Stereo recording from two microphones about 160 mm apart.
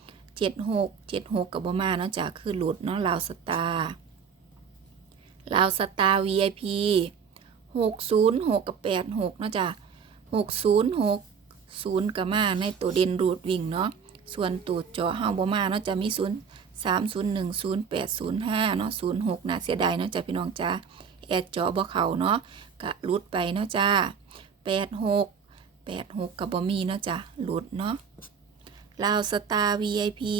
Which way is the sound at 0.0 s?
30° right (ahead or behind).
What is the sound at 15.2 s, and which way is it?
Speech, 35° right (ahead or behind).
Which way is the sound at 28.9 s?
25° right (ahead or behind).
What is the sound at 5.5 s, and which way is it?
A woman's voice, 35° right (ahead or behind).